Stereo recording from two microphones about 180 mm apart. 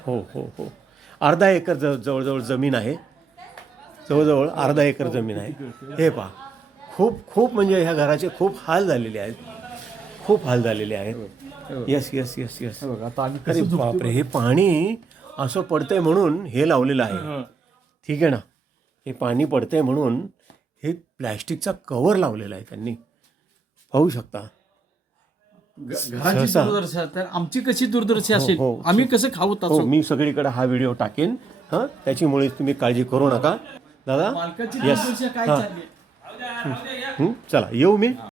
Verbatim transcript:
हो हो हो अर्धा एकर ज जवळजवळ जमीन आहे, जवळजवळ अर्धा एकर जमीन आहे. हे पहा, खूप खूप म्हणजे ह्या घराचे खूप हाल झालेले आहेत, खूप हाल झालेले आहेत. यस यस यस यस अरे बापरे, हे पाणी असं पडतंय म्हणून हे लावलेलं आहे, ठीक आहे ना. हे पाणी पडतंय म्हणून हे प्लॅस्टिकचा कवर लावलेला आहे त्यांनी, पाहू शकता. घराची दुर्दशा तर आमची कशी दुर्दशा असेल, आम्ही कसं खाऊ. हो, मी सगळीकडे हा व्हिडिओ टाकेन, हां, त्याच्यामुळे तुम्ही काळजी करू नका दादा. यस, चला येऊ मी.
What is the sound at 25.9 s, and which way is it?
Speech, 10° left (ahead or behind).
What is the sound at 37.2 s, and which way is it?
Speech, 10° left (ahead or behind).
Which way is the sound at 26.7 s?
20° left (ahead or behind).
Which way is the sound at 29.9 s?
10° left (ahead or behind).